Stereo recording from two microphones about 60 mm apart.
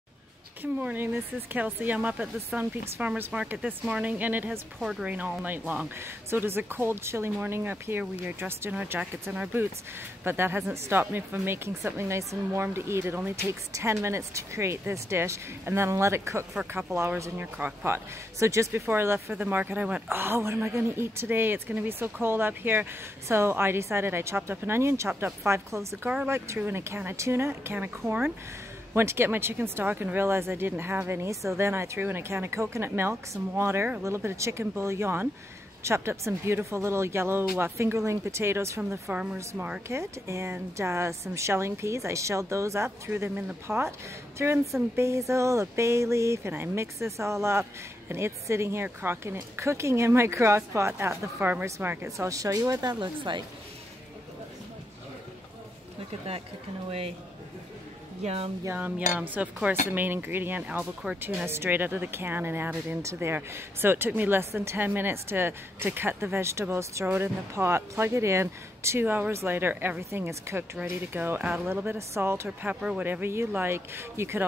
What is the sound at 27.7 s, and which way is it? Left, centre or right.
Speech, right.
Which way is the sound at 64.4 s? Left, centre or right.
Right.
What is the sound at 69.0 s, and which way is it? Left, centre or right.
Speech, right.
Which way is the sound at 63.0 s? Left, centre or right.
Right.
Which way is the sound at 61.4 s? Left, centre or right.
Right.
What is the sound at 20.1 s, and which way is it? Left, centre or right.
Speech, right.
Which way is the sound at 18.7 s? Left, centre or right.
Right.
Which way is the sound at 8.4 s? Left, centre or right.
Right.